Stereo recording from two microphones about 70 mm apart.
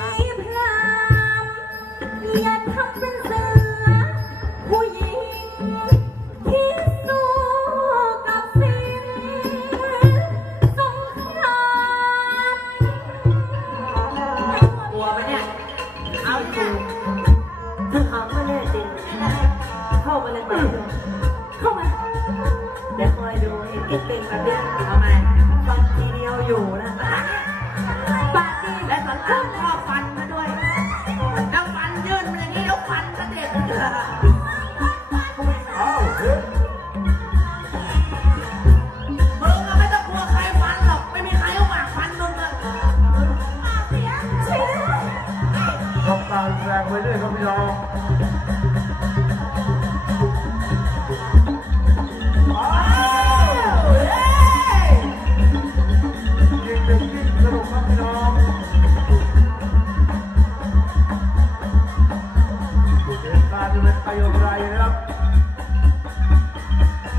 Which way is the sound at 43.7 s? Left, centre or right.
Right.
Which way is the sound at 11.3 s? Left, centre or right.
Right.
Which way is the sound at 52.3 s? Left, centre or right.
Right.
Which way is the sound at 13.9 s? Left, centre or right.
Right.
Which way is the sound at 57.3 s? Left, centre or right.
Right.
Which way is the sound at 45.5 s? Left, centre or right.
Right.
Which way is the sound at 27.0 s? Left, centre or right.
Right.